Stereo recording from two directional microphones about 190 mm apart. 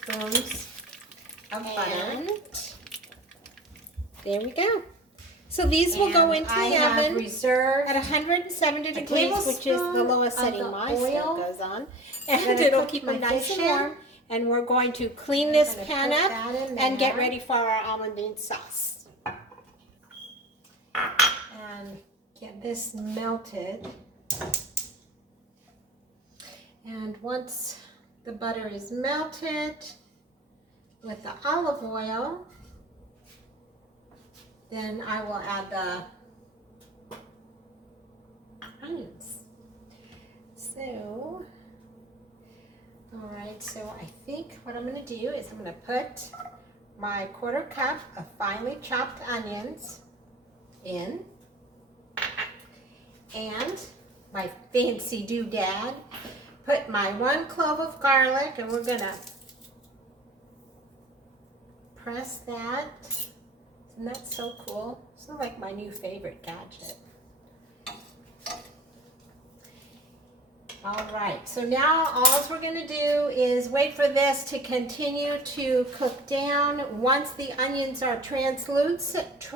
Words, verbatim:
crumbs of butter. There we go. So these will and go into I the oven reserved at one hundred seventy degrees, which is the lowest setting my stove goes on. And it'll keep them nice and warm. And we're going to clean this pan up and get ready for our almond bean sauce. And get this melted. And once the butter is melted with the olive oil, then I will add the onions. So, all right, so I think what I'm gonna do is I'm gonna put my quarter cup of finely chopped onions in, and my fancy doodad, put my one clove of garlic, and we're gonna press that. Isn't that so cool? It's like my new favorite gadget. All right, so now all we're gonna do is wait for this to continue to cook down. Once the onions are translucent,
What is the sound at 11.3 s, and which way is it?
A woman's voice, 35° left (ahead or behind).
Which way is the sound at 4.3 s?
30° left (ahead or behind).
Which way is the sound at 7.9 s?
35° left (ahead or behind).